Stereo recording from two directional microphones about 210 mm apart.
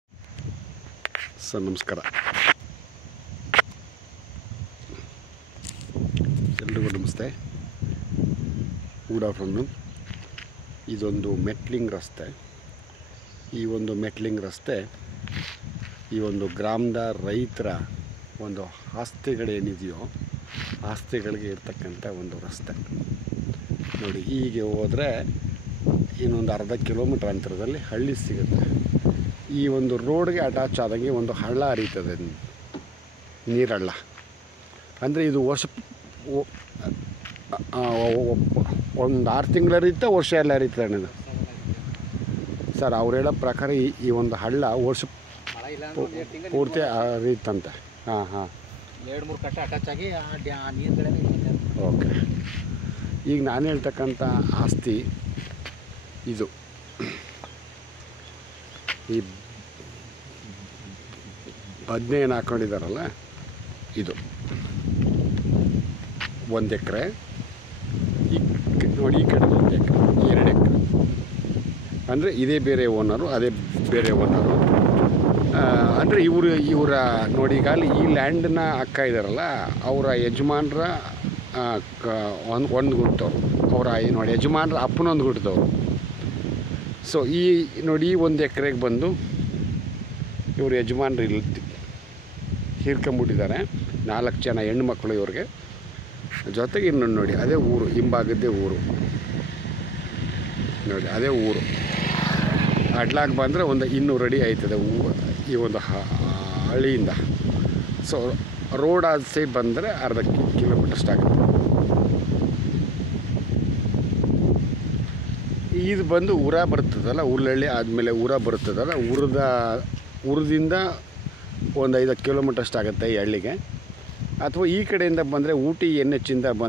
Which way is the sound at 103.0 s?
Centre (ahead or behind).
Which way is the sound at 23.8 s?
5° right (ahead or behind).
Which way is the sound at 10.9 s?
5° right (ahead or behind).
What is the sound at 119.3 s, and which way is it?
Speech, centre (ahead or behind).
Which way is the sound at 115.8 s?
Centre (ahead or behind).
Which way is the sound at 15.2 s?
Centre (ahead or behind).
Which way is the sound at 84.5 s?
5° left (ahead or behind).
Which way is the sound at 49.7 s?
50° right (ahead or behind).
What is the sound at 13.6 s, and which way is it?
Speech, 5° right (ahead or behind).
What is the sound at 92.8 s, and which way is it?
Speech, centre (ahead or behind).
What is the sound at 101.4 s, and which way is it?
Vehicle, 50° left (ahead or behind).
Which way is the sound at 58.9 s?
5° left (ahead or behind).